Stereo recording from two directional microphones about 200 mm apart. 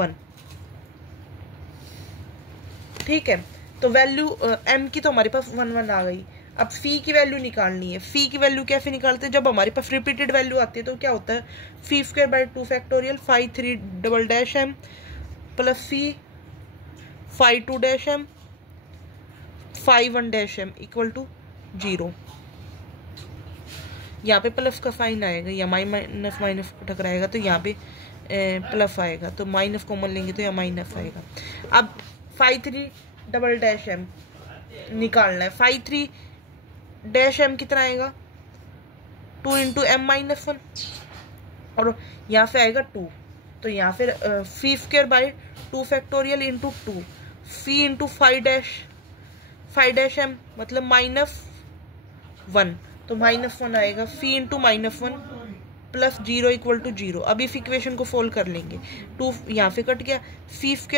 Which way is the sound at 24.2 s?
55° left (ahead or behind).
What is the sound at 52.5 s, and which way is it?
A woman's voice, 55° left (ahead or behind).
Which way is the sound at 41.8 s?
55° left (ahead or behind).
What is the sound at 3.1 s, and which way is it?
A woman's voice, 60° left (ahead or behind).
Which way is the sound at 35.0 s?
60° left (ahead or behind).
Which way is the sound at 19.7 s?
55° left (ahead or behind).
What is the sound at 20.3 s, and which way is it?
A woman's voice, 55° left (ahead or behind).